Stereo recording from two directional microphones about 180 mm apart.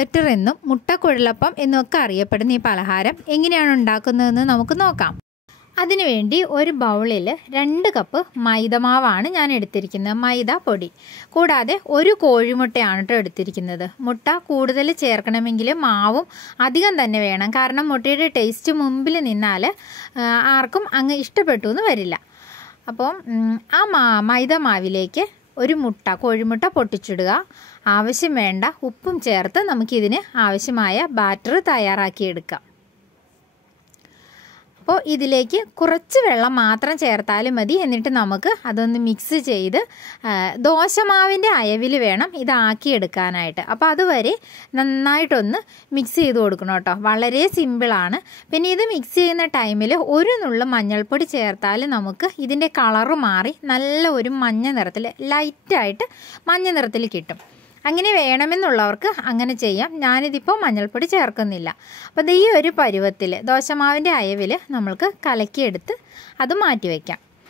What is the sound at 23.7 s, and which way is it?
Speech, 20° left (ahead or behind).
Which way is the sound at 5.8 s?
20° left (ahead or behind).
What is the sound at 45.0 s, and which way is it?
A woman's voice, 15° left (ahead or behind).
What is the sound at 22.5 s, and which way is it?
A woman's voice, 15° left (ahead or behind).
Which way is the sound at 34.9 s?
20° left (ahead or behind).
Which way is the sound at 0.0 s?
50° left (ahead or behind).